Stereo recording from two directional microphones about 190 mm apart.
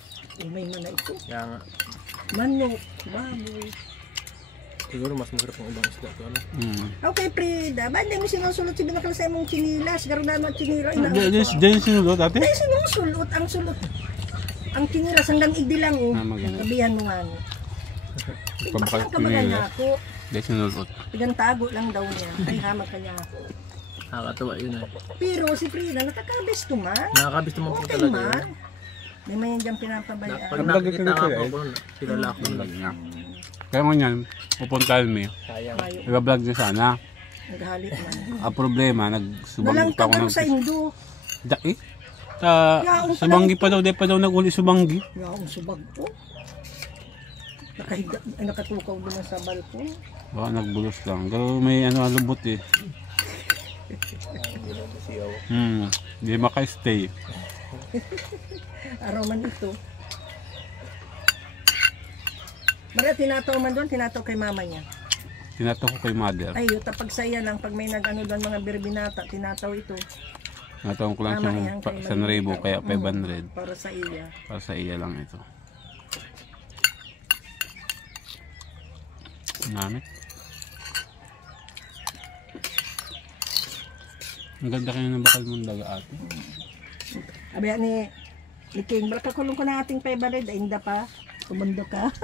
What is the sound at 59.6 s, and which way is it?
Speech, 65° right (ahead or behind).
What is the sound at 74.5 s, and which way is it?
A man's voice, 10° right (ahead or behind).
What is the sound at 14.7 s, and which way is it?
Speech, 50° right (ahead or behind).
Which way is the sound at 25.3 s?
65° right (ahead or behind).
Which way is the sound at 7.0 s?
50° right (ahead or behind).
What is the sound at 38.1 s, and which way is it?
Speech, 15° right (ahead or behind).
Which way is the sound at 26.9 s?
Centre (ahead or behind).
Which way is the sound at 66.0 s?
15° right (ahead or behind).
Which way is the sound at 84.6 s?
5° left (ahead or behind).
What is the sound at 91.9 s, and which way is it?
Cutlery, 25° right (ahead or behind).